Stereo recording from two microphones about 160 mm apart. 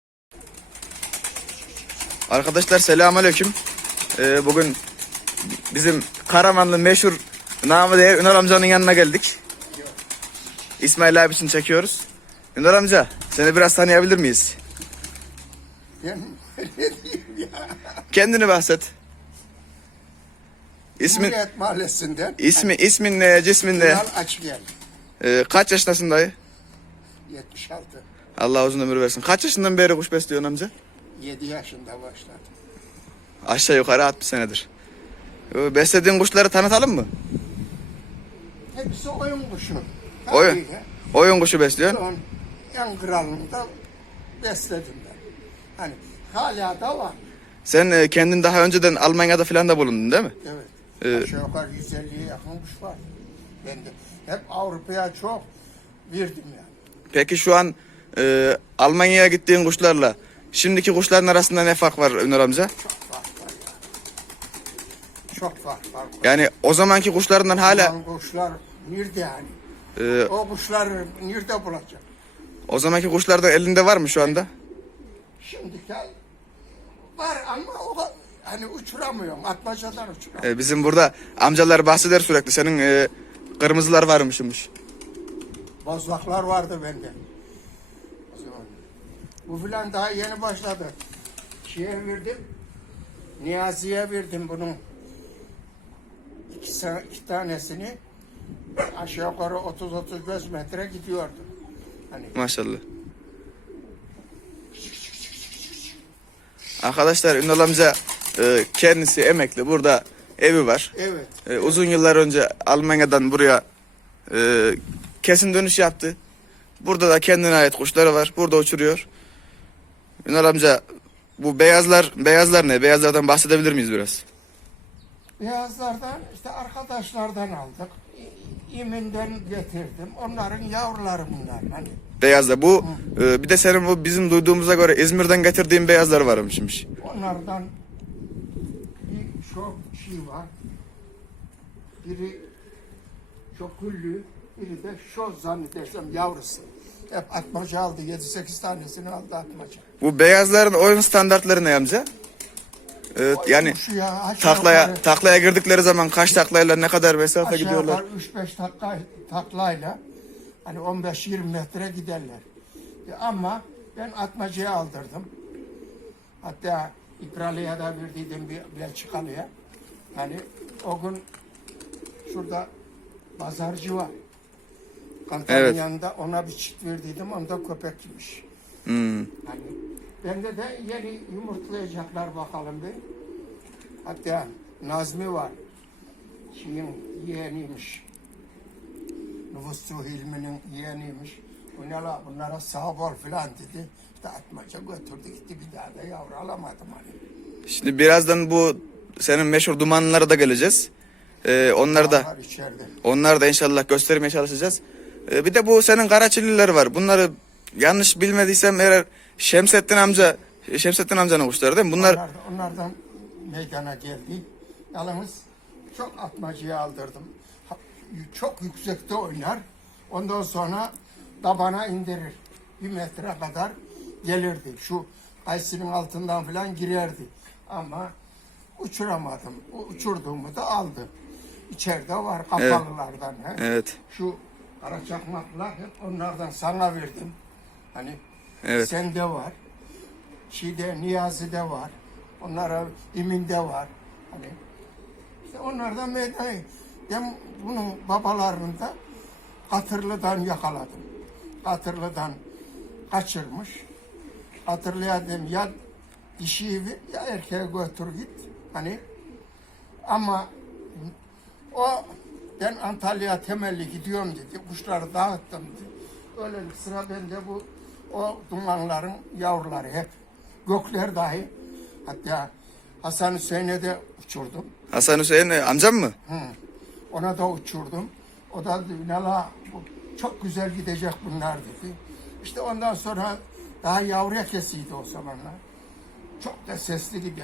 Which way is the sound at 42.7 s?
15° left (ahead or behind).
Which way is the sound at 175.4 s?
5° left (ahead or behind).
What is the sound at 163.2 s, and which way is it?
Speech, 10° left (ahead or behind).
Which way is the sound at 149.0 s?
25° left (ahead or behind).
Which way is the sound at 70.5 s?
15° left (ahead or behind).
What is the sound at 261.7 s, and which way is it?
A man's voice, 5° left (ahead or behind).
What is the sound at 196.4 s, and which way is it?
A man's voice, 20° left (ahead or behind).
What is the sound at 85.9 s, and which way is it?
Speech, 15° left (ahead or behind).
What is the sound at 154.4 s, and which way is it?
Speech, 5° right (ahead or behind).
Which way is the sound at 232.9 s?
10° left (ahead or behind).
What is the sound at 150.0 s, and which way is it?
Speech, centre (ahead or behind).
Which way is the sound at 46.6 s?
10° left (ahead or behind).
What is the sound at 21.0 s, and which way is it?
Speech, centre (ahead or behind).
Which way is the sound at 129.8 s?
15° left (ahead or behind).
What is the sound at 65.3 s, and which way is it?
Pigeon, 15° left (ahead or behind).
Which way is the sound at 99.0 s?
15° left (ahead or behind).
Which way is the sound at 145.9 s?
15° left (ahead or behind).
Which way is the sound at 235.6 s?
5° left (ahead or behind).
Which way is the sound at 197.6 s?
5° right (ahead or behind).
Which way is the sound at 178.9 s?
5° right (ahead or behind).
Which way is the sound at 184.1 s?
15° left (ahead or behind).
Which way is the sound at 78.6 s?
15° left (ahead or behind).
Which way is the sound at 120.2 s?
Centre (ahead or behind).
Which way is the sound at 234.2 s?
10° left (ahead or behind).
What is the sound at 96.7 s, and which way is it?
Speech, 15° left (ahead or behind).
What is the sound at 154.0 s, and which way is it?
Speech, 15° left (ahead or behind).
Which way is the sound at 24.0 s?
5° left (ahead or behind).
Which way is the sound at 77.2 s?
10° left (ahead or behind).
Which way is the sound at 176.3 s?
15° left (ahead or behind).